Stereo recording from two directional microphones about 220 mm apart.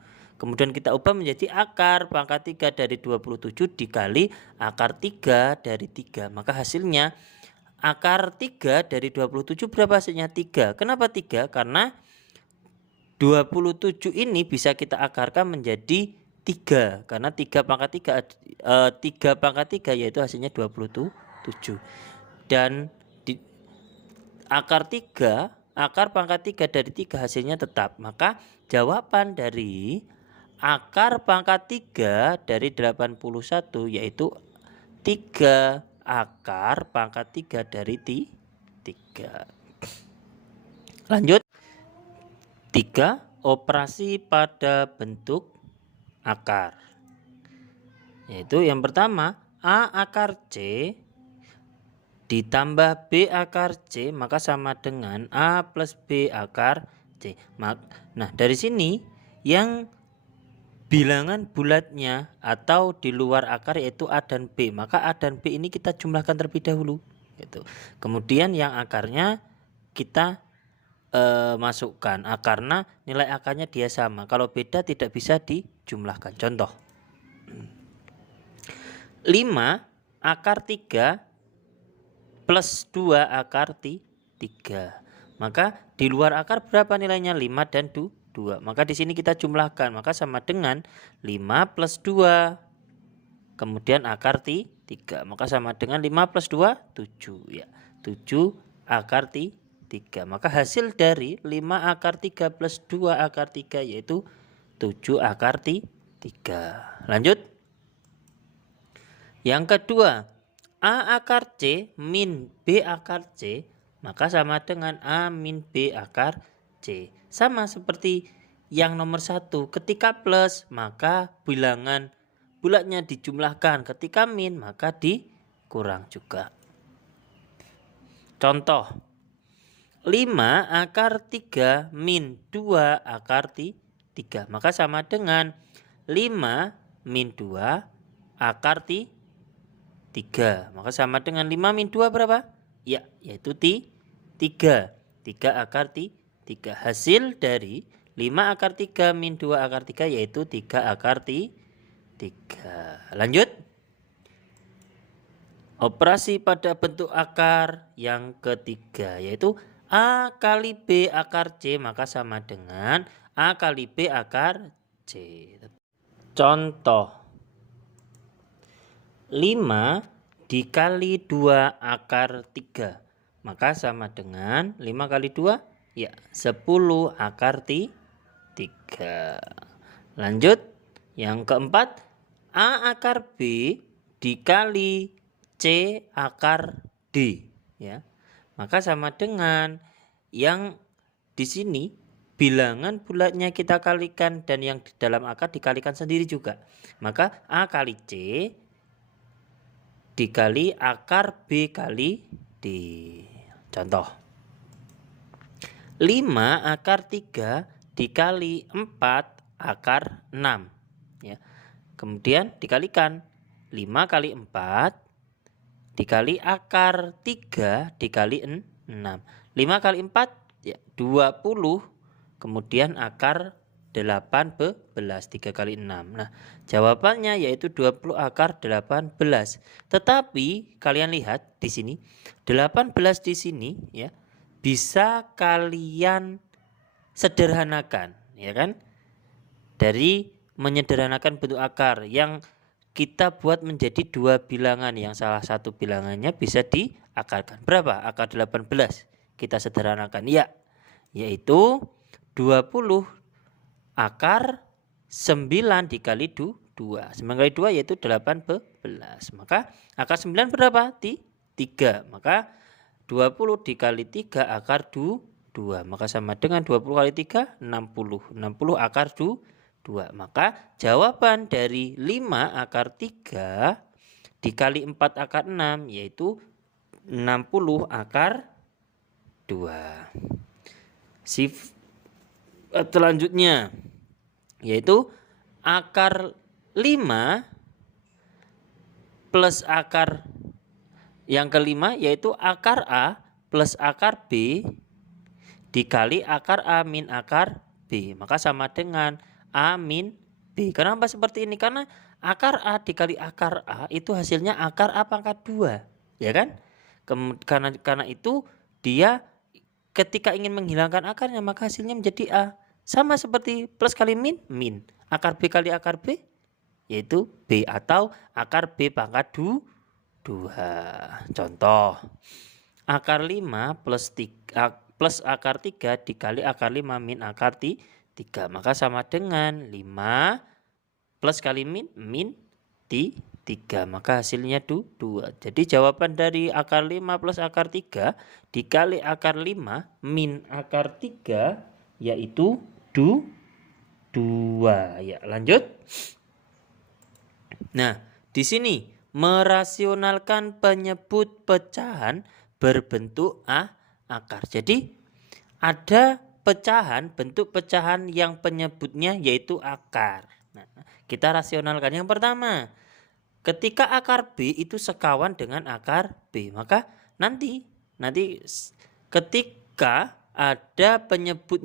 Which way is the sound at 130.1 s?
45° right (ahead or behind).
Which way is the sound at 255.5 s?
50° right (ahead or behind).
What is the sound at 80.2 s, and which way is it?
A man's voice, 45° right (ahead or behind).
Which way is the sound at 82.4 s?
45° right (ahead or behind).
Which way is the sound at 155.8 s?
50° right (ahead or behind).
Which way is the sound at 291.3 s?
45° right (ahead or behind).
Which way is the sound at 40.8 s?
45° right (ahead or behind).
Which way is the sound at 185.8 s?
45° right (ahead or behind).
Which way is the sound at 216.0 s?
45° right (ahead or behind).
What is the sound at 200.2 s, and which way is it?
Speech, 45° right (ahead or behind).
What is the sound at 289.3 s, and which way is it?
Speech, 45° right (ahead or behind).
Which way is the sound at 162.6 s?
50° right (ahead or behind).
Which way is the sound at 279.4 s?
45° right (ahead or behind).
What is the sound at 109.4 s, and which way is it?
A man's voice, 45° right (ahead or behind).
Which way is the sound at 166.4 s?
25° right (ahead or behind).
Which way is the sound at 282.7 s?
45° right (ahead or behind).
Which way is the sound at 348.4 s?
50° right (ahead or behind).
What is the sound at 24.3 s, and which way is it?
Speech, 50° right (ahead or behind).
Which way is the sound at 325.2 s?
50° right (ahead or behind).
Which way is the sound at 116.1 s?
45° right (ahead or behind).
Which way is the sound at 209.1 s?
50° right (ahead or behind).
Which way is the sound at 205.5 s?
50° right (ahead or behind).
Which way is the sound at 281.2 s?
45° right (ahead or behind).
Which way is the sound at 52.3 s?
50° right (ahead or behind).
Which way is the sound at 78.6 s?
45° right (ahead or behind).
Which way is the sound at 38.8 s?
50° right (ahead or behind).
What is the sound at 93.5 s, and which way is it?
A man's voice, 50° right (ahead or behind).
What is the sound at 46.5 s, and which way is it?
Speech, 50° right (ahead or behind).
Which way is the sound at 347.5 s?
50° right (ahead or behind).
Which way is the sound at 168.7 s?
30° right (ahead or behind).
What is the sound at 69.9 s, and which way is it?
A man's voice, 50° right (ahead or behind).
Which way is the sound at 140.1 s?
50° right (ahead or behind).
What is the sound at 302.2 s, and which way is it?
A woman's voice, 50° right (ahead or behind).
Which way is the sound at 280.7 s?
45° right (ahead or behind).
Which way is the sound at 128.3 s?
50° right (ahead or behind).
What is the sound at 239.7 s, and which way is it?
Speech, 50° right (ahead or behind).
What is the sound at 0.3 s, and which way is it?
A man's voice, 50° right (ahead or behind).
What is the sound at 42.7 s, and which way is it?
Speech, 45° right (ahead or behind).